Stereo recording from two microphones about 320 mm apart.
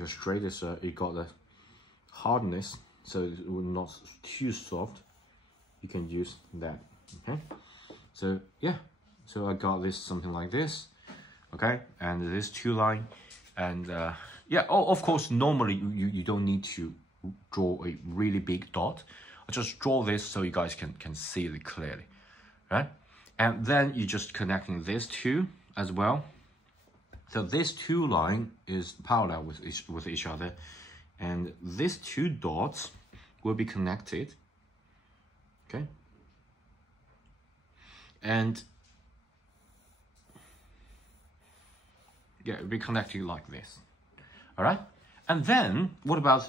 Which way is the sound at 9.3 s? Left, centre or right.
Centre.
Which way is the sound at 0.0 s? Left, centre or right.
Centre.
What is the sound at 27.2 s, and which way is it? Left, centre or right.
Speech, centre.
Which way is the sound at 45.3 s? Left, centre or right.
Centre.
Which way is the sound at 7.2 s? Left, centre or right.
Centre.